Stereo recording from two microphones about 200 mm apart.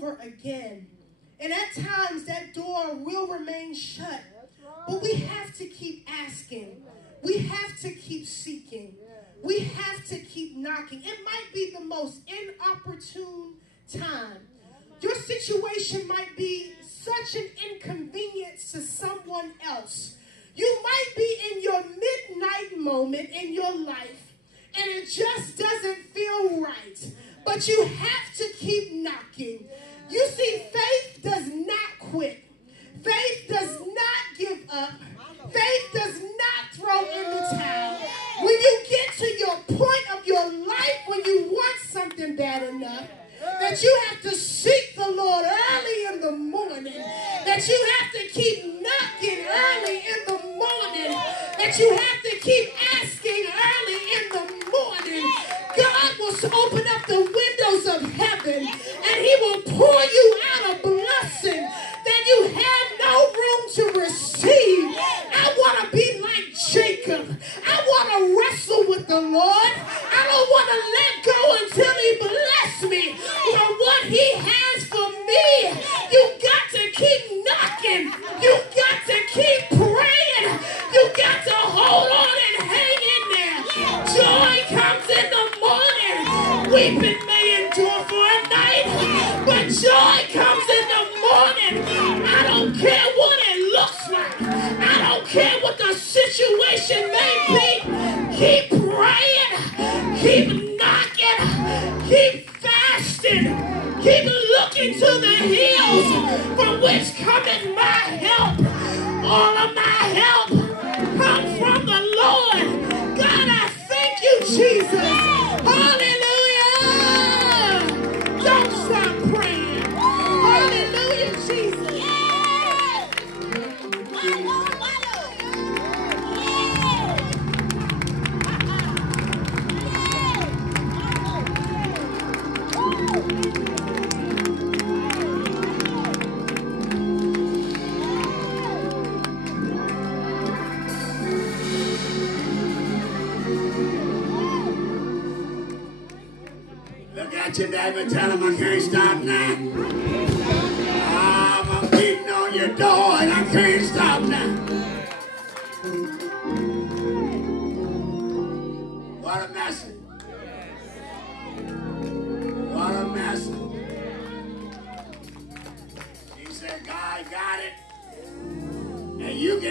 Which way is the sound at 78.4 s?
45° left (ahead or behind).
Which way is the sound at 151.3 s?
40° left (ahead or behind).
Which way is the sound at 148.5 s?
40° left (ahead or behind).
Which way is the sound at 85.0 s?
45° left (ahead or behind).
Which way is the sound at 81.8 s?
45° left (ahead or behind).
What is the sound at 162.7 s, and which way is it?
Music, 40° left (ahead or behind).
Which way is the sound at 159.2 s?
40° left (ahead or behind).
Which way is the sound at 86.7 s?
45° left (ahead or behind).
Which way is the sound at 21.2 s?
45° left (ahead or behind).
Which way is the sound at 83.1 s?
40° left (ahead or behind).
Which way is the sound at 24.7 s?
45° left (ahead or behind).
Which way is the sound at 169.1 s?
40° left (ahead or behind).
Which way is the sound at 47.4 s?
45° left (ahead or behind).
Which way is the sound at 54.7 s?
45° left (ahead or behind).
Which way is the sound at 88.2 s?
45° left (ahead or behind).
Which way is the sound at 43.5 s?
45° left (ahead or behind).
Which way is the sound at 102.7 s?
45° left (ahead or behind).